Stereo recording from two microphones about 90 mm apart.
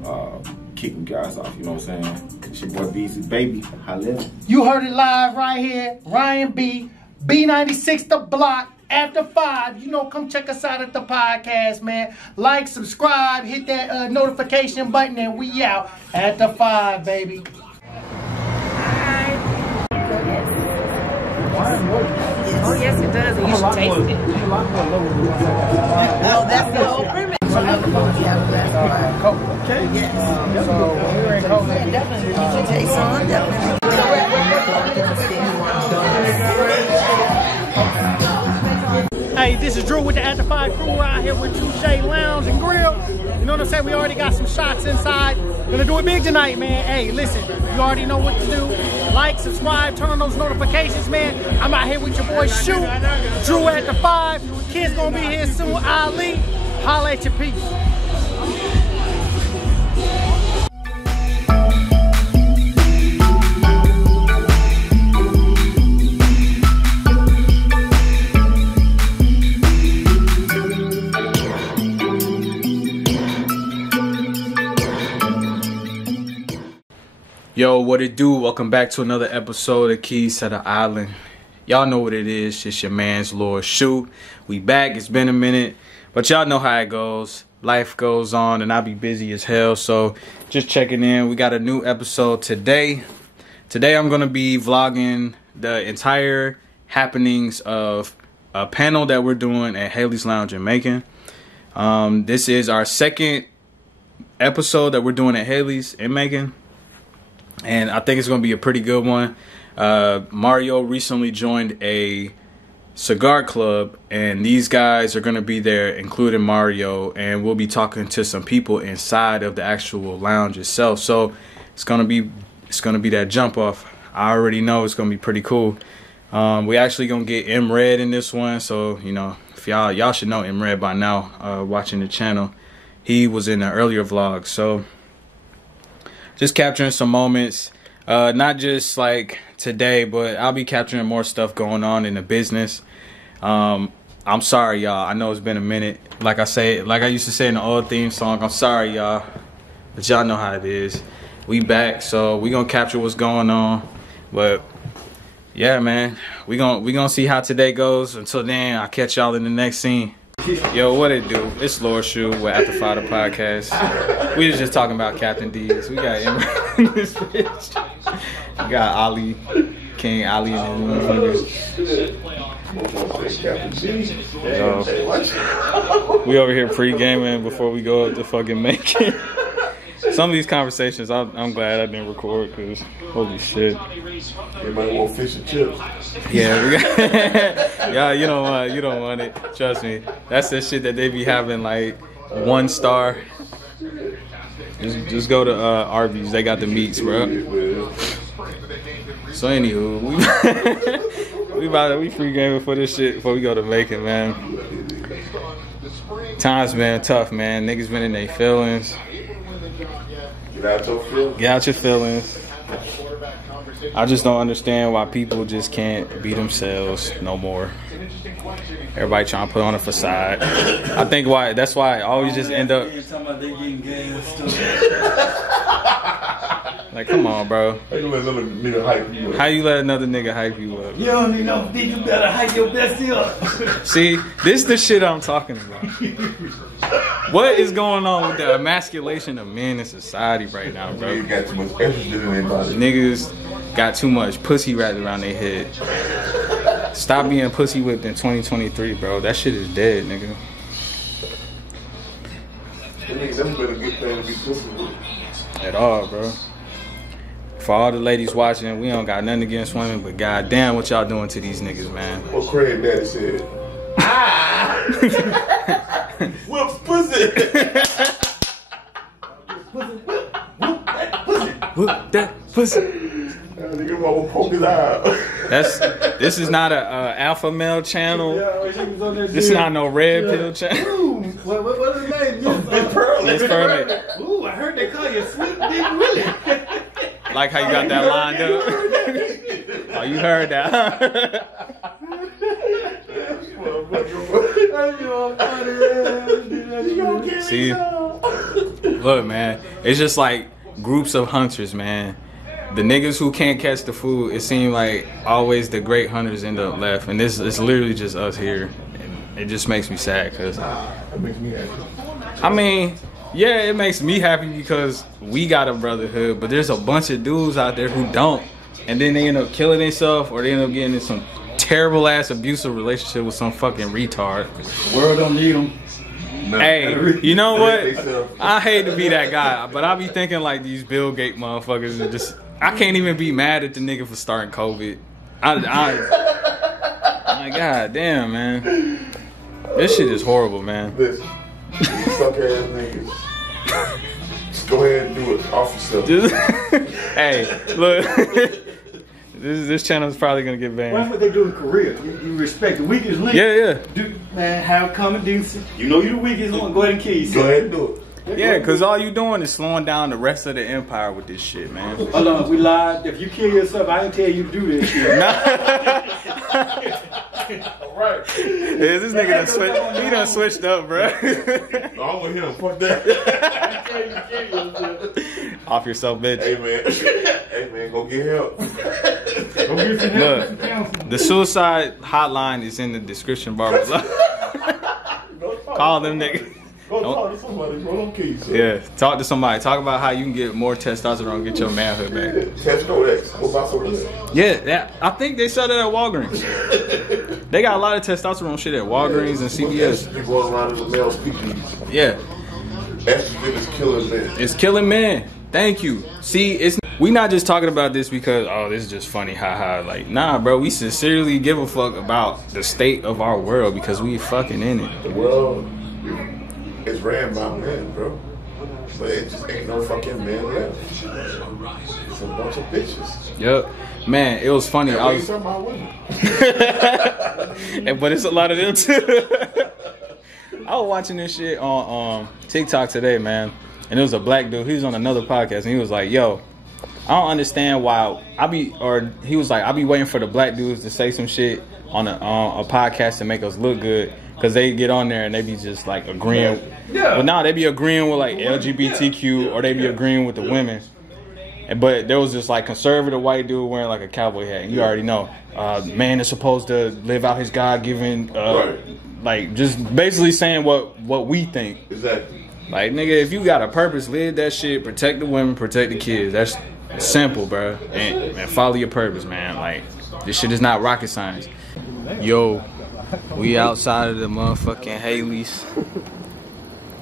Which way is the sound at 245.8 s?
20° right (ahead or behind).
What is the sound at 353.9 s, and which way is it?
Speech, 20° left (ahead or behind).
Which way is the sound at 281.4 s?
20° right (ahead or behind).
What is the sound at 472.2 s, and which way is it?
Speech, 20° right (ahead or behind).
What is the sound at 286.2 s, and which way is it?
Chuckle, 20° right (ahead or behind).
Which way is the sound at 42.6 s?
25° right (ahead or behind).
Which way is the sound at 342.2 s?
20° right (ahead or behind).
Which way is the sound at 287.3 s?
10° left (ahead or behind).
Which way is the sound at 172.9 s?
20° right (ahead or behind).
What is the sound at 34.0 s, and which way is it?
Chatter, 20° right (ahead or behind).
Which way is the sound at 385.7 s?
5° right (ahead or behind).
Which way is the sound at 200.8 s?
15° right (ahead or behind).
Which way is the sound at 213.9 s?
15° right (ahead or behind).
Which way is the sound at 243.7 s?
Centre (ahead or behind).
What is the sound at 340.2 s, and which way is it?
A man's voice, 15° right (ahead or behind).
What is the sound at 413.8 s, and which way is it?
Speech, 5° right (ahead or behind).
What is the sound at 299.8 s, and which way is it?
Speech, centre (ahead or behind).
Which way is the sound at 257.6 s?
10° right (ahead or behind).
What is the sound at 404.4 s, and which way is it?
A man's voice, 15° left (ahead or behind).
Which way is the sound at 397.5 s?
10° left (ahead or behind).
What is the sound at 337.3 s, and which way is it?
Chuckle, 20° right (ahead or behind).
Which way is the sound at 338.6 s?
20° right (ahead or behind).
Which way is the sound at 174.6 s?
20° right (ahead or behind).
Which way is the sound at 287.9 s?
10° right (ahead or behind).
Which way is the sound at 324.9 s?
20° left (ahead or behind).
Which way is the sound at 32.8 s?
15° right (ahead or behind).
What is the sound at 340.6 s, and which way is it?
Speech, 5° right (ahead or behind).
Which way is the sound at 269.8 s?
20° right (ahead or behind).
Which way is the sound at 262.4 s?
20° left (ahead or behind).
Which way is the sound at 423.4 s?
20° left (ahead or behind).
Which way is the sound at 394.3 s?
Centre (ahead or behind).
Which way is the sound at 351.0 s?
20° left (ahead or behind).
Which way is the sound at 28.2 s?
20° left (ahead or behind).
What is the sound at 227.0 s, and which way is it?
Speech, 20° right (ahead or behind).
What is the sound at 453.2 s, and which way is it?
Speech, 15° right (ahead or behind).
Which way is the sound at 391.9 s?
20° right (ahead or behind).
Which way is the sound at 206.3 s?
10° right (ahead or behind).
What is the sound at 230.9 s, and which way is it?
A man's voice, 20° left (ahead or behind).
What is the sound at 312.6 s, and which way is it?
Speech, 5° left (ahead or behind).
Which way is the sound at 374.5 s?
20° left (ahead or behind).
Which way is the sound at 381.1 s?
Centre (ahead or behind).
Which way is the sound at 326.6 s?
10° right (ahead or behind).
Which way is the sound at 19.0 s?
20° left (ahead or behind).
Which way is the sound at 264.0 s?
20° left (ahead or behind).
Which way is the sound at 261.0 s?
5° left (ahead or behind).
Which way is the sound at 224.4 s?
20° left (ahead or behind).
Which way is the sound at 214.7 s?
15° right (ahead or behind).